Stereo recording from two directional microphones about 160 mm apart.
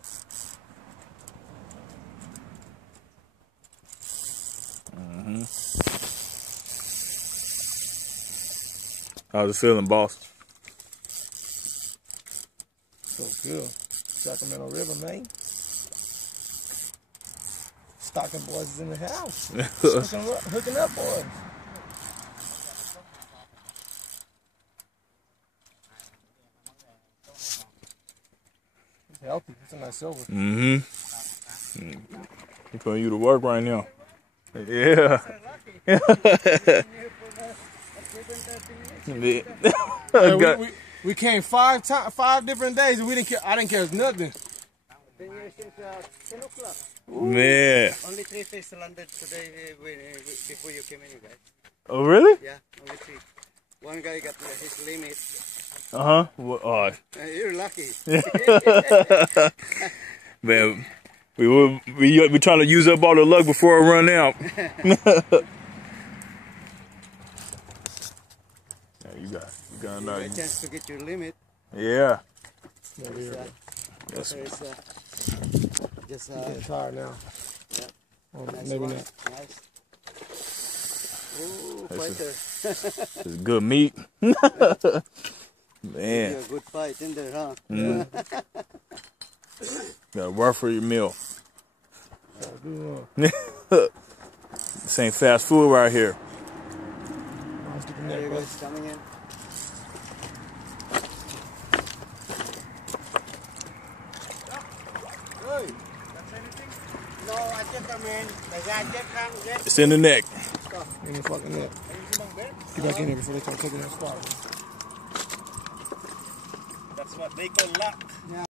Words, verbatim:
Mm-hmm. How's it feeling, boss? So good. Sacramento River, man. Stocking boys is in the house. hooking, up, hooking up boys. It's healthy. It's a nice silver. Mm-hmm. Mm. He putting you to work right now. Yeah. Hey, we, we, we came five times, five different days, and we didn't care. I didn't care nothing. Been here since uh, ten o'clock. Man. Only three fish landed today uh, before you came in, you guys. Oh, really? Yeah, only three. One guy got uh, his limit. Uh huh. Well, oh. Uh, you're lucky. Man, we were we we trying to use up all the luck before it run out. Yeah, you got you got another chance to get your limit. Yeah. Yeah, yeah. Yes. It's, uh, just uh, getting tired now. Yeah. Well, nice maybe one. Not. Nice. Ooh, fighter. It's good meat. Man. A good fight in there, huh? Mm. Gotta work for your meal. This ain't fast food right here. There you go, coming in. No, I just come in. It's in the neck. In the fucking neck. Get back in there before they start taking that spot. That's what they call luck. Yeah.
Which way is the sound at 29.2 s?
25° right (ahead or behind).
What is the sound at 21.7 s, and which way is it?
Vehicle, 10° right (ahead or behind).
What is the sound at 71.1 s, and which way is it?
Speech, centre (ahead or behind).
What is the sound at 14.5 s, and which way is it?
Mechanisms, 10° right (ahead or behind).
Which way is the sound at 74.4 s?
30° left (ahead or behind).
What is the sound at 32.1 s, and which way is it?
Pigeon, 10° left (ahead or behind).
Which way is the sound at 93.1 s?
10° right (ahead or behind).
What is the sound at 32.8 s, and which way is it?
Speech, 15° right (ahead or behind).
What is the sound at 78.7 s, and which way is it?
Speech, 40° right (ahead or behind).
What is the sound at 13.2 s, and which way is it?
Ratchet, 10° right (ahead or behind).